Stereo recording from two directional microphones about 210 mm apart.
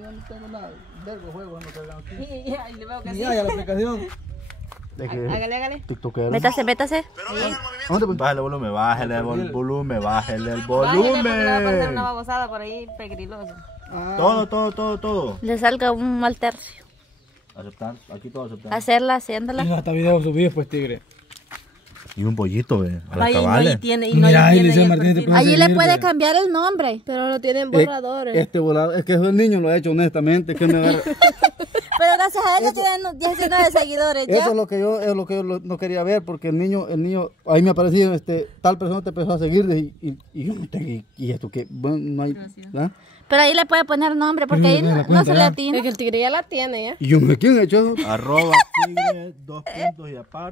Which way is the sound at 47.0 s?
55° left (ahead or behind).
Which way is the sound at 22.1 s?
15° left (ahead or behind).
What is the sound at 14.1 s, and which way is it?
A man's voice, 15° left (ahead or behind).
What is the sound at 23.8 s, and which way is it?
A man's voice, 55° left (ahead or behind).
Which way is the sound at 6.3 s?
10° right (ahead or behind).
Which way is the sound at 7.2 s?
15° left (ahead or behind).